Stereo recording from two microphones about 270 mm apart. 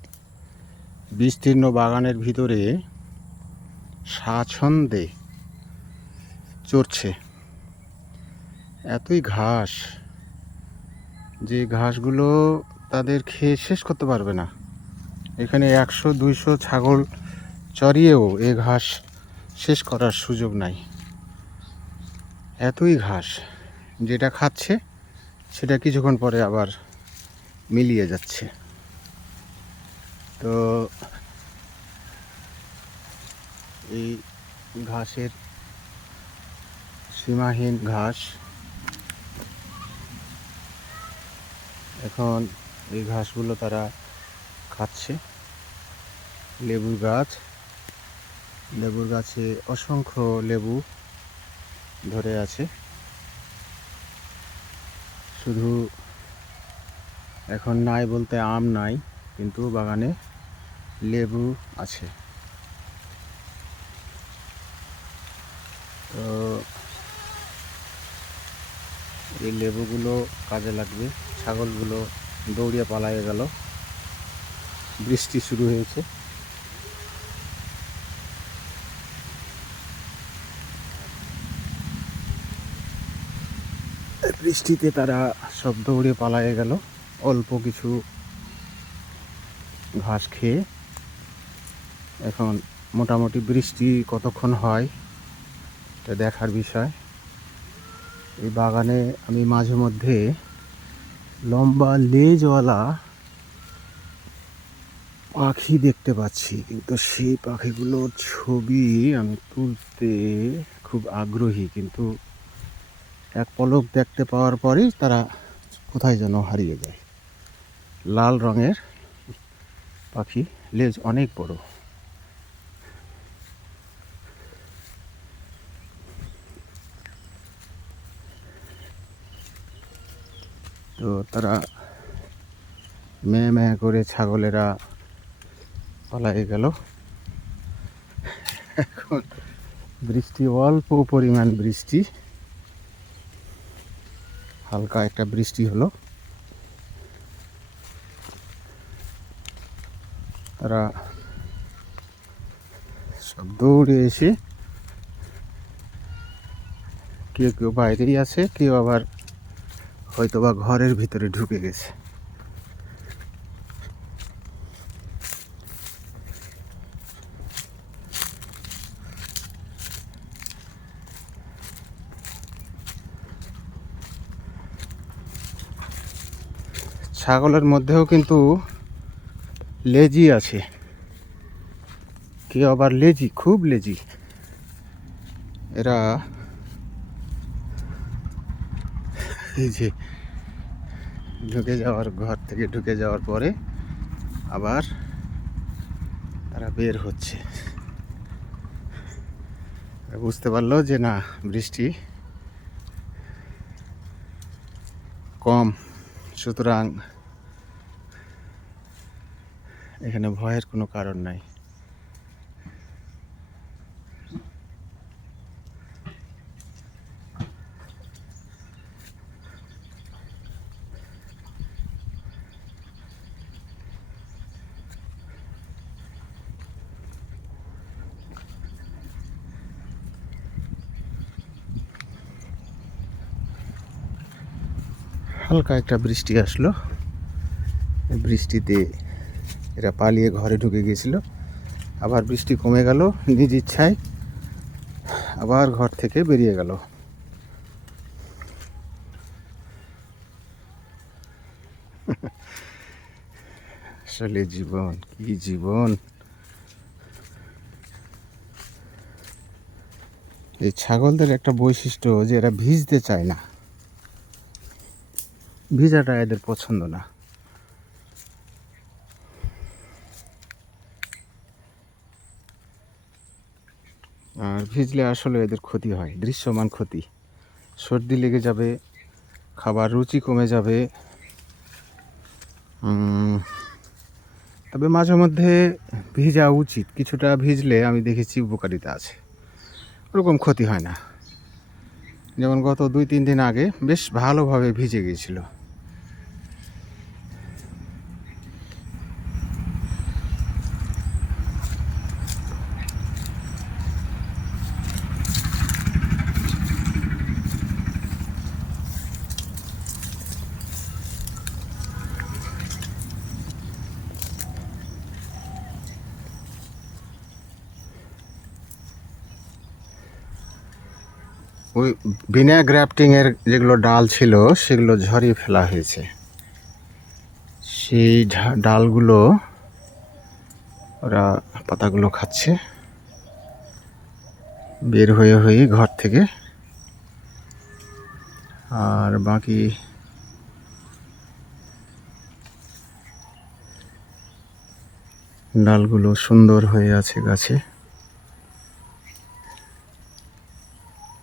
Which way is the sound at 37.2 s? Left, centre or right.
Centre.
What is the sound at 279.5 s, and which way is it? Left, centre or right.
Speech, centre.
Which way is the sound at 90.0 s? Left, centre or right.
Centre.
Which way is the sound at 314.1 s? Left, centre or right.
Left.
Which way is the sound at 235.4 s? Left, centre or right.
Centre.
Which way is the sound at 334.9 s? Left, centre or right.
Centre.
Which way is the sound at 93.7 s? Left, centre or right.
Centre.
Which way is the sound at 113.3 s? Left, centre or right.
Centre.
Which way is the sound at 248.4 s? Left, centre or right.
Centre.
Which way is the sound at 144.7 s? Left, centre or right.
Centre.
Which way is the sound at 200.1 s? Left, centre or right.
Centre.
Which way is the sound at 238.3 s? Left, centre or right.
Centre.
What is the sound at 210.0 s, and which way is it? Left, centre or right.
Speech, centre.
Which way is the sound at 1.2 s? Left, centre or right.
Centre.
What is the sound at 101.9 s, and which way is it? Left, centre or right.
Speech, centre.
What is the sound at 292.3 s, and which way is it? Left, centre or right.
Speech, centre.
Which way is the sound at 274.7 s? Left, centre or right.
Centre.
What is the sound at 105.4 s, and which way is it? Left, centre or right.
Speech, centre.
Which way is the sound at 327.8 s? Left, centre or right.
Centre.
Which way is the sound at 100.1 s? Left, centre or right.
Centre.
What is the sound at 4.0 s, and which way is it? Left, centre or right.
Speech, centre.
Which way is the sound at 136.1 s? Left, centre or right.
Centre.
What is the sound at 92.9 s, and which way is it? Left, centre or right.
Speech, centre.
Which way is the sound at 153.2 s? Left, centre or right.
Centre.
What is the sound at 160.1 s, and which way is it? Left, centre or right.
Speech, centre.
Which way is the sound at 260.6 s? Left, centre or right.
Right.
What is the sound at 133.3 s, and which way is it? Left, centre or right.
Speech, centre.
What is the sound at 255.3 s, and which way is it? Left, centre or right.
Speech, centre.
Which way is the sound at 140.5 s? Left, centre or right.
Centre.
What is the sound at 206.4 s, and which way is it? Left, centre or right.
Speech, centre.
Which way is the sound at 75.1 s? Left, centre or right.
Centre.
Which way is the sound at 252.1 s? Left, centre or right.
Centre.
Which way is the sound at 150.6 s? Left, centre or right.
Centre.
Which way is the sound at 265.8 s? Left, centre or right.
Centre.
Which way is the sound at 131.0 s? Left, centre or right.
Centre.